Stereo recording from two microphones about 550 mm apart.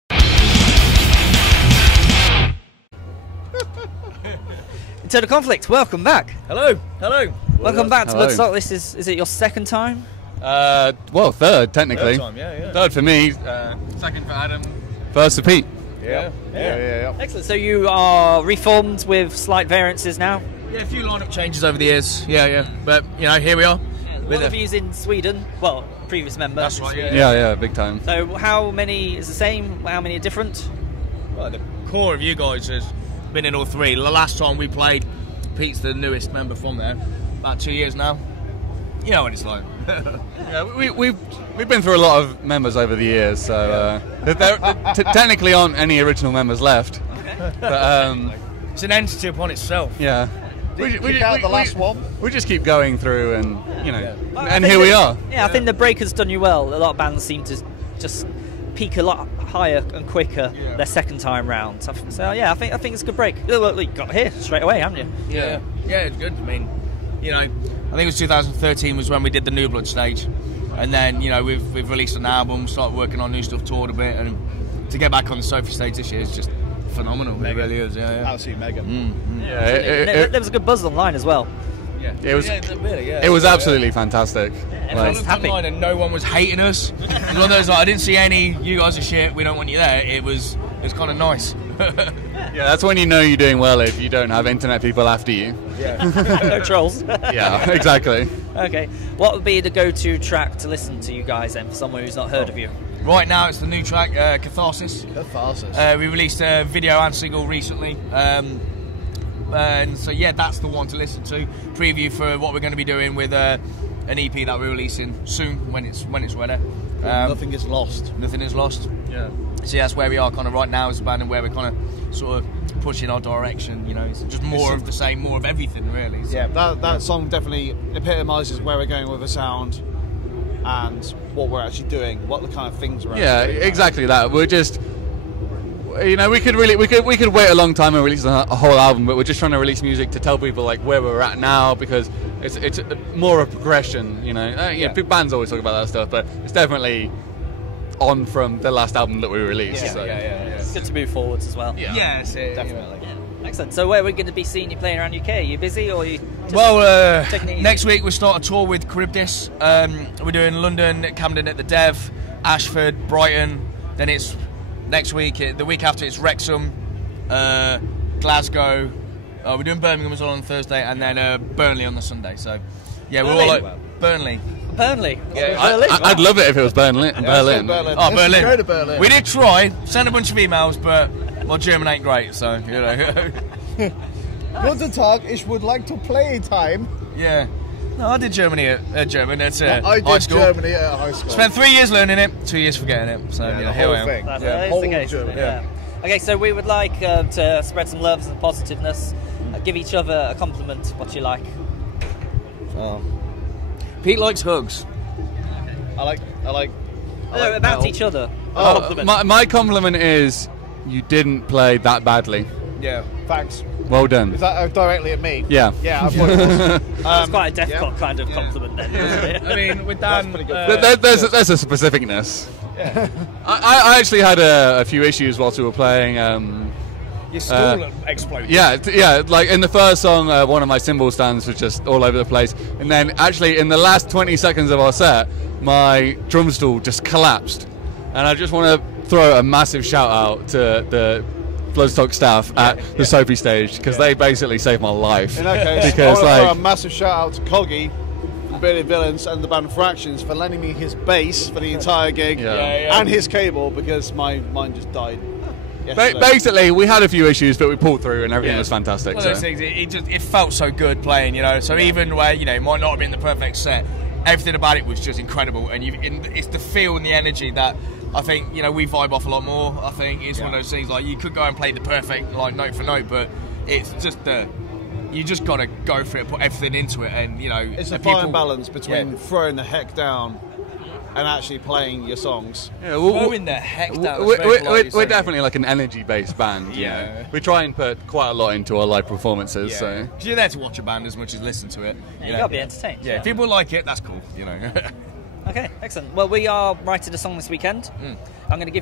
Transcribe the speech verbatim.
Internal Conflict, welcome back. Hello, hello. Welcome back to Bloodstock. This is, is it your second time? Uh, well, third, technically. Third time, yeah, yeah. Third for me, uh, second for Adam, first for Pete. Yeah. Yeah. Yeah, yeah, yeah, yeah. Excellent. So you are reformed with slight variances now? Yeah, a few lineup changes over the years. Yeah, yeah. But, you know, here we are. Yeah, one of you's in Sweden. Well, previous member. That's right, yeah. Yeah, yeah, big time. So how many is the same? How many are different? Well, the core of you guys has been in all three. The last time we played, Pete's the newest member from there. About two years now. You know what it's like. Yeah, we, we've we've been through a lot of members over the years, so uh, there, there t technically aren't any original members left. Okay. But, um, it's an entity upon itself. Yeah. Did we, we, we, out we, the last we, one? We just keep going through, and you know, yeah. and here we are. Yeah, I think the break has done you well. A lot of bands seem to just peak a lot higher and quicker yeah. their second time round. So yeah, I think I think it's a good break. You got here straight away, haven't you? Yeah, yeah, it's good. I mean, you know, I think it was two thousand thirteen was when we did the New Blood stage, and then you know we've we've released an album, started working on new stuff, toured a bit, and to get back on the Sophie stage this year is just phenomenal. Mega. It really is. Yeah, yeah. Absolutely mega. Mm, mm. Yeah, it, it, it, there was a good buzz online as well. Yeah, it was. Yeah, really, yeah. It was absolutely yeah. fantastic. Yeah, everyone was happy, and no one was hating us. It was one of those like, I didn't see any. You guys are shit. We don't want you there. It was. It was kind of nice. Yeah, that's when you know you're doing well if you don't have internet people after you. Yeah. No trolls. Yeah, exactly. Okay, what would be the go-to track to listen to you guys then for someone who's not heard oh. of you? Right now it's the new track, uh, Catharsis. Catharsis. Uh, we released a video and single recently. Um, and so yeah, that's the one to listen to. Preview for what we're going to be doing with uh, an E P that we're releasing soon when it's when it's ready. Um, nothing is lost. Nothing is lost. Yeah. So yeah, that's where we are kind of right now as a band, and where we're kind of sort of pushing our direction. You know, it's just more of the same, more of everything, really. So, yeah, that that yeah. song definitely epitomises where we're going with the sound and what we're actually doing, what the kind of things we're yeah, actually doing. Yeah, exactly that. We're just, you know, we could really, we could, we could wait a long time and release a, a whole album, but we're just trying to release music to tell people like where we're at now, because it's it's more a progression. You know, uh, yeah, yeah. bands always talk about that stuff, but it's definitely on from the last album that we released. Yeah, so. yeah, yeah, yeah. It's good to move forwards as well. Yeah, yes, it, definitely. Yeah. Excellent. So where are we going to be seeing you playing around U K? Are you busy, or are you just well, uh, next week we start a tour with Charybdis. Um, we're doing London, Camden at the Dev, Ashford, Brighton. Then it's next week, the week after it's Wrexham, uh, Glasgow. Uh, we're doing Birmingham as well on Thursday, and then uh, Burnley on the Sunday. So yeah, we're all like Burnley. Burnley. Yeah, I, Berlin. I, I'd love it if it was Berlin. Yeah, Berlin. Berlin. Oh, Berlin. Go to Berlin. We did try, sent a bunch of emails, but well, German ain't great, so you know. Guten Tag, ich would like to play time. Yeah. No, I did Germany at uh, German at uh, yeah, I did high school. Germany at high school. Spent three years learning it, two years forgetting it. So yeah, you know, here I am. Thing. That's, yeah, that is the case, German, yeah. yeah. Okay, so we would like uh, to spread some love and positiveness. Uh, give each other a compliment. What you like? Oh. Pete likes hugs. Okay. I like. I like. I like no, about metal. Each other. Oh, oh my, my compliment is you didn't play that badly. Yeah. Thanks. Well done. Is that directly at me? Yeah. Yeah. I thought it was. um, That's quite a Defcon yeah. kind of compliment yeah. then, isn't it? I mean, with Dan, pretty good. Uh, there, there's, there's a specificness. Yeah. I, I actually had a, a few issues whilst we were playing. Um, Your stool uh, exploded. Yeah, yeah. Like in the first song, uh, one of my cymbal stands was just all over the place, and then actually in the last twenty seconds of our set, my drum stool just collapsed, and I just want to throw a massive shout out to the Bloodstock staff at yeah, the yeah. Sophie stage, because yeah. they basically saved my life. In that case, because I want to like, throw a massive shout out to Coggy, Billy Villains, and the band Fractions for lending me his bass for the entire gig yeah. Yeah, yeah. and his cable, because my mine just died. Ba basically, we had a few issues, but we pulled through, and everything yeah. was fantastic. One of those so. things, it, it just it felt so good playing, you know. So yeah. even where you know it might not have been the perfect set, everything about it was just incredible, and you it's the feel and the energy that I think you know we vibe off a lot more. I think it's yeah. one of those things like you could go and play the perfect like note for note, but it's just the you just gotta go for it, put everything into it, and you know it's a fine people, balance between yeah. throwing the heck down and actually playing your songs. Yeah, we'll, throwing the heck down. We're, we're, we're, we're definitely like an energy-based band. Yeah, you know? We try and put quite a lot into our live performances. Yeah. So you're there to watch a band as much as listen to it. You, you know? Gotta be entertained. Yeah, yeah, if people like it, that's cool. You know. Okay, excellent. Well, we are writing a song this weekend. Mm. I'm going to give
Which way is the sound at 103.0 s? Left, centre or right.
Right.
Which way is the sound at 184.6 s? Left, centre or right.
Centre.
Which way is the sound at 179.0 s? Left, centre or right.
Right.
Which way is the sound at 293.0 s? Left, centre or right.
Right.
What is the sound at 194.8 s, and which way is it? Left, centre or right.
Speech, left.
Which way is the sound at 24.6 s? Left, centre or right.
Left.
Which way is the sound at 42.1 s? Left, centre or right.
Right.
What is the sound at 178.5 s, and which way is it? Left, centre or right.
A man's voice, left.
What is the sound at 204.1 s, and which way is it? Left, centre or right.
Speech, centre.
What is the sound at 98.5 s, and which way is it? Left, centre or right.
A man's voice, left.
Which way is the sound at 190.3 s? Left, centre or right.
Left.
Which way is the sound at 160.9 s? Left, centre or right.
Right.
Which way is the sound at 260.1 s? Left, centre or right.
Right.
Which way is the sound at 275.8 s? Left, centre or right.
Right.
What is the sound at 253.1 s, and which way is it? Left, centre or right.
Speech, left.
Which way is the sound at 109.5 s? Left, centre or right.
Right.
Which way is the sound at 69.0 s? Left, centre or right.
Right.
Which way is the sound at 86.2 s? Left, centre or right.
Right.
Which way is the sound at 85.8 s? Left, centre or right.
Centre.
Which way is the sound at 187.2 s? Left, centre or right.
Right.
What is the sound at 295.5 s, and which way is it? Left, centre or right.
A man's voice, left.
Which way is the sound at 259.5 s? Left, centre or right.
Right.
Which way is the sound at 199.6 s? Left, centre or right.
Left.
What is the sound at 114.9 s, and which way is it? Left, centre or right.
Speech, right.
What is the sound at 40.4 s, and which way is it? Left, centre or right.
Speech, right.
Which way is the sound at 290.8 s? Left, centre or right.
Right.